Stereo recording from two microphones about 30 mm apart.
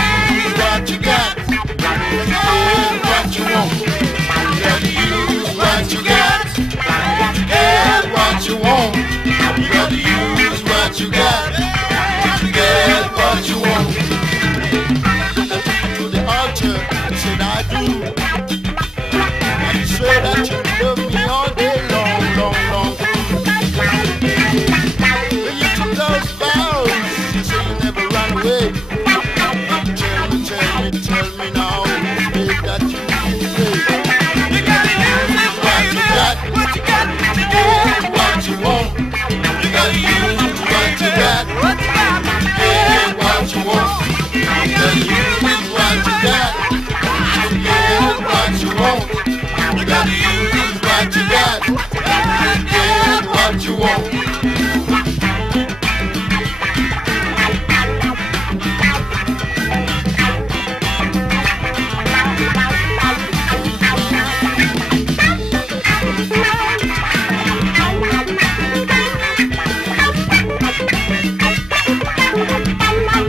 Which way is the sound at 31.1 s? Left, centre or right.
Centre.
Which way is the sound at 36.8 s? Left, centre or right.
Centre.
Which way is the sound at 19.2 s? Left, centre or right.
Centre.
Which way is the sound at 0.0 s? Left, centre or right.
Centre.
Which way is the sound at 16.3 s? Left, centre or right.
Centre.